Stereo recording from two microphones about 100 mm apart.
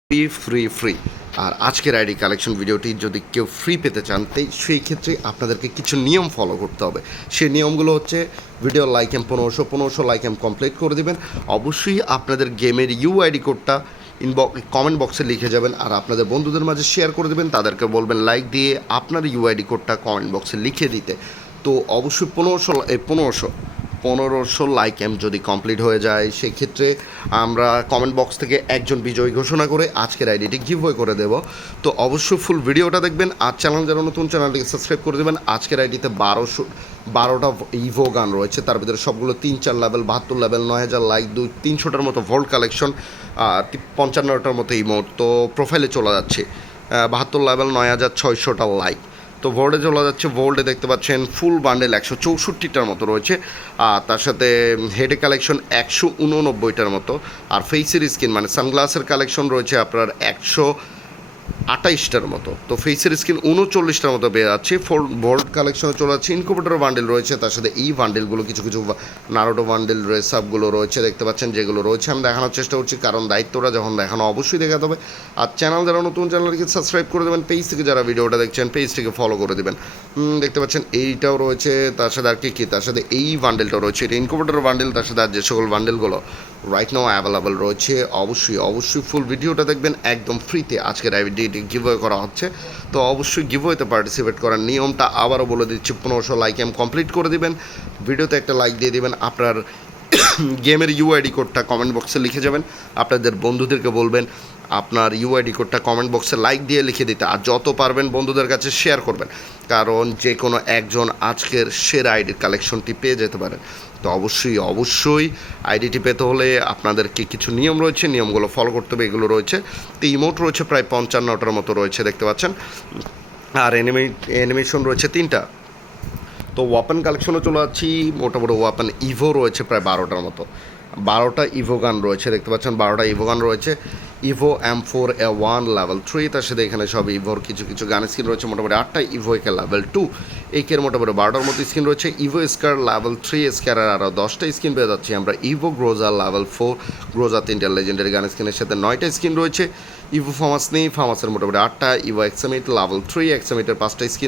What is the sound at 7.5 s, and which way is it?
Speech, 80° right.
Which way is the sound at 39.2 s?
35° right (ahead or behind).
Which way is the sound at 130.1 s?
15° right (ahead or behind).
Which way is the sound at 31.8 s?
Centre (ahead or behind).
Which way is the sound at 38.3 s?
35° right (ahead or behind).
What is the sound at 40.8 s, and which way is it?
Speech, 30° right (ahead or behind).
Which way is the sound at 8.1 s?
65° right (ahead or behind).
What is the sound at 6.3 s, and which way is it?
Speech, 20° right (ahead or behind).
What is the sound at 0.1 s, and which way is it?
Speech, 5° right (ahead or behind).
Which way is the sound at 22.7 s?
5° right (ahead or behind).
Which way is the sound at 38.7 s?
55° right (ahead or behind).